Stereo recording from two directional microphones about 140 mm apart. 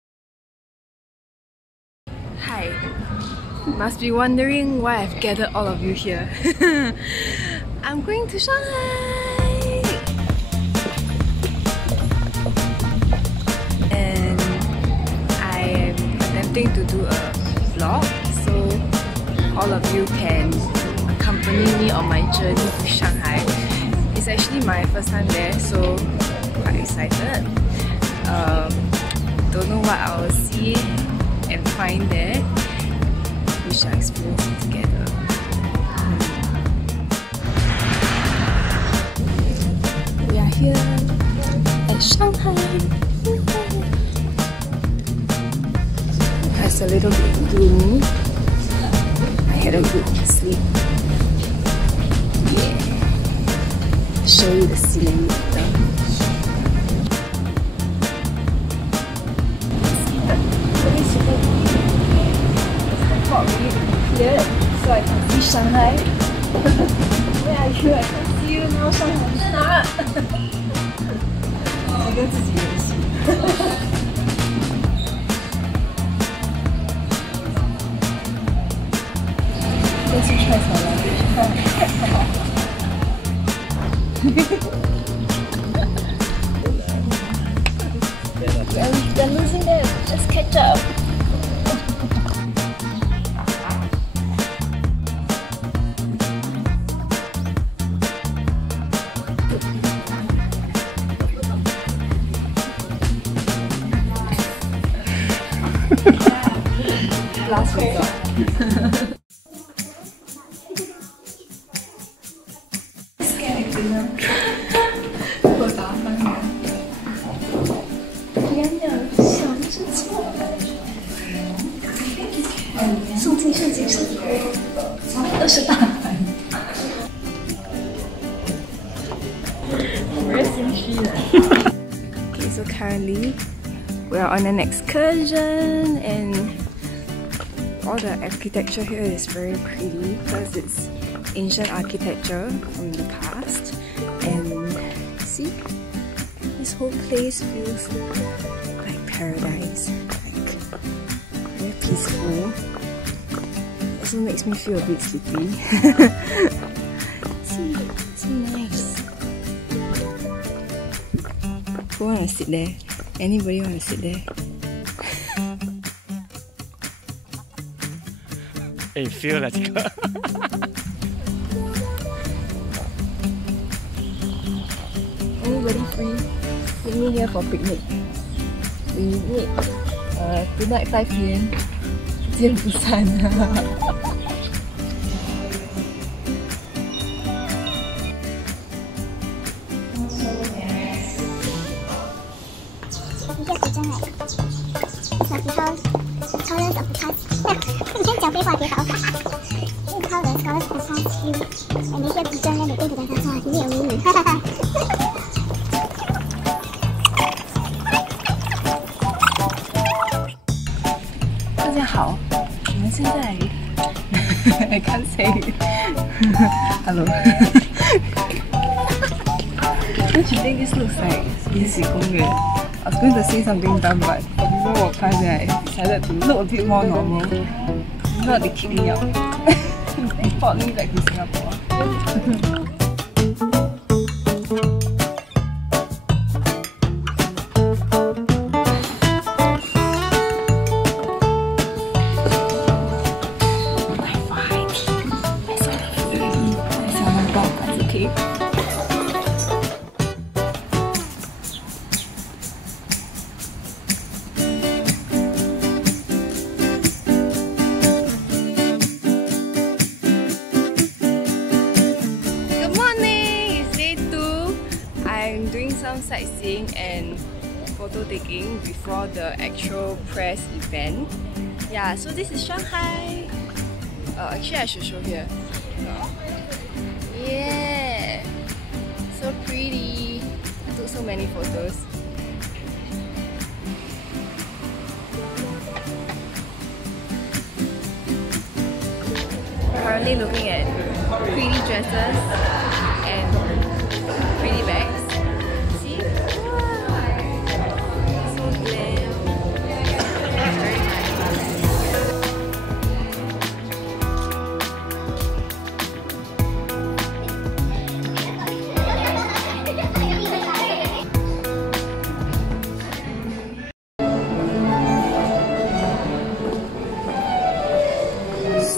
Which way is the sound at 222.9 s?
25° left (ahead or behind).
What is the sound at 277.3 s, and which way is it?
Music, 25° right (ahead or behind).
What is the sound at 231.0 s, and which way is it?
Music, centre (ahead or behind).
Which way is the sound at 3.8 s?
15° right (ahead or behind).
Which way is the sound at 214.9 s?
Centre (ahead or behind).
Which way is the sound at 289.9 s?
15° left (ahead or behind).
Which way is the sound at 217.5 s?
20° left (ahead or behind).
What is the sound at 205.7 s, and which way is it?
Music, centre (ahead or behind).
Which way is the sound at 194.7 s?
Centre (ahead or behind).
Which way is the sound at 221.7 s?
Centre (ahead or behind).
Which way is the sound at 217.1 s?
25° left (ahead or behind).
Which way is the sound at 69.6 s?
Centre (ahead or behind).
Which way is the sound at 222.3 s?
Centre (ahead or behind).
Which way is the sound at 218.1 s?
Centre (ahead or behind).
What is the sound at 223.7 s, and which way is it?
Speech, centre (ahead or behind).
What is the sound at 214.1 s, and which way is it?
Music, 25° left (ahead or behind).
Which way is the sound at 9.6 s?
Centre (ahead or behind).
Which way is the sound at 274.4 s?
5° left (ahead or behind).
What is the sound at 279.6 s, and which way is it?
Music, 25° right (ahead or behind).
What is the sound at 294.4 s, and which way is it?
Music, 5° left (ahead or behind).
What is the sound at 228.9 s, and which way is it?
Speech, centre (ahead or behind).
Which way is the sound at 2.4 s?
10° right (ahead or behind).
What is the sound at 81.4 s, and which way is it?
Vehicle, centre (ahead or behind).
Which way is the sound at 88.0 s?
Centre (ahead or behind).